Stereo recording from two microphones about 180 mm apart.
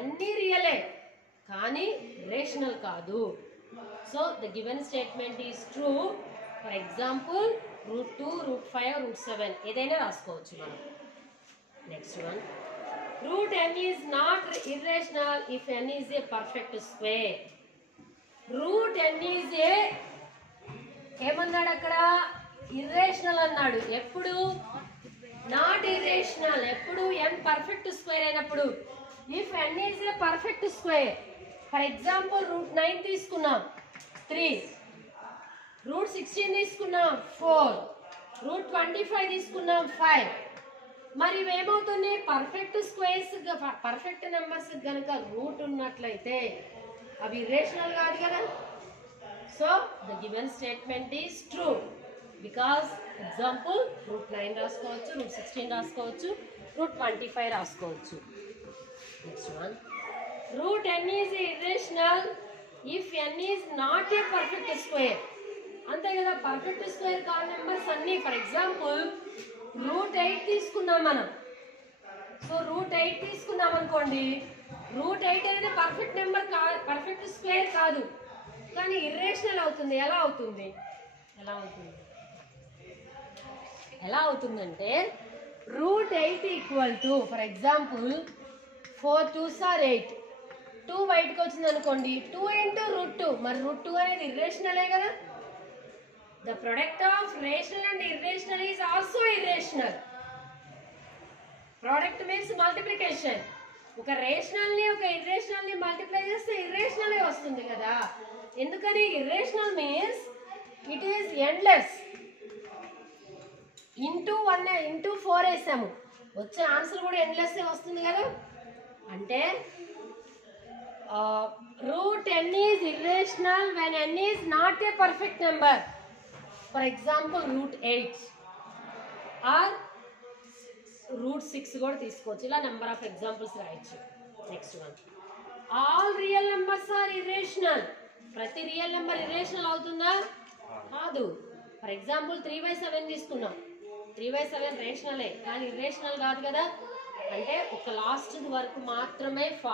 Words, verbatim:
అన్ని రియలే కానీ రేషనల్ కాదు. So the given statement is true. For example root two, root five, root seven ఏదైనా రాసుకోవచ్చు మనం. Next one, route n is not irrational if n is a perfect square. Route n is a ఏమన్నాడు అక్కడ? Irrational అన్నాడు. ఎప్పుడు? Not irrational. ఎప్పుడు? n perfect square అయినప్పుడు. If n is a perfect square, for example root nine తీసుకున్నాం three, root sixteen తీసుకున్నాం four, root twenty five తీసుకున్నాం five. మరి ఇవేమవుతుంది? పర్ఫెక్ట్ స్క్వేర్స్, పర్ఫెక్ట్ నెంబర్స్ కనుక రూట్ ఉన్నట్లయితే అవి ఇర్రేషనల్ కాదు కదా. So the given statement is true because example root nine రాసుకోవచ్చు, రూట్ సిక్స్టీన్ రాసుకోవచ్చు, రూట్ ట్వంటీ ఫైవ్ రాసుకోవచ్చు. Next one, route n is irrational if n is not a perfect square. అంతే కదా, పర్ఫెక్ట్ స్క్వేర్ కాని numbers అన్ని. For example root eight తీసుకున్నాం మనం. So root eight తీసుకున్నాం అనుకోండి, రూట్ ఎయిట్ అనేది పర్ఫెక్ట్ నెంబర్ కా పర్ఫెక్ట్ స్క్వేర్ కాదు కానీ ఇర్రేషనల్ అవుతుంది. ఎలా అవుతుంది? ఎలా అవుతుంది ఎలా అవుతుందంటే root eight equal to for example four two sir eight, two బయటకు వచ్చింది అనుకోండి, టూ ఇంటూ రూట్ టూ. మరి రూట్ టూ అనేది ఇర్రేషనలే కదా. The product of rational and irrational is also irrational. Product means multiplication. ఒక రేషనల్ ని ఒక ఇర్రేషనల్ ని మల్టిప్లై చేస్తే ఇర్రేషనలే వస్తుంది కదా. ఎందుకని? Irrational means it is endless. Into one into four వేసాము, వచ్చే ఆన్సర్ కూడా ఎండ్లెస్ వస్తుంది కదా. అంటే route n is irrational when n is not a perfect number. For example root eight are root six కూడా తీసుకోవచ్చు. ఇలా నెంబర్ ఆఫ్ ఎగ్జాంపుల్స్ రాయొచ్చు. Next one, all real numbers are irrational. ప్రతి రియల్ నెంబర్ ఇర్రేషనల్ అవుతుందా? కాదు. For example three by seven తీసుకున్నాం, three by seven రేషనలే కానీ irrational కాదు కదా. అంటే ఒక లాస్ట్ వరకు మాత్రమే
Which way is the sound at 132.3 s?
30° left (ahead or behind).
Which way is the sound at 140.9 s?
35° left (ahead or behind).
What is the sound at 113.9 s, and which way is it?
A woman's voice, 30° right (ahead or behind).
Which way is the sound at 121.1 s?
30° right (ahead or behind).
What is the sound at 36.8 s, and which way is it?
A woman's voice, 30° right (ahead or behind).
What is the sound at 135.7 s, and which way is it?
A woman's voice, 40° left (ahead or behind).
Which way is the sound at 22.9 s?
15° left (ahead or behind).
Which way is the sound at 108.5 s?
35° right (ahead or behind).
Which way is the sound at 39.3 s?
30° right (ahead or behind).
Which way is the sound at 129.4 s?
30° left (ahead or behind).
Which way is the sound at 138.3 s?
35° left (ahead or behind).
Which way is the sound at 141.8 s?
40° left (ahead or behind).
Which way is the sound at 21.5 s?
15° left (ahead or behind).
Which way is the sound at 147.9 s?
35° left (ahead or behind).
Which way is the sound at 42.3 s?
30° right (ahead or behind).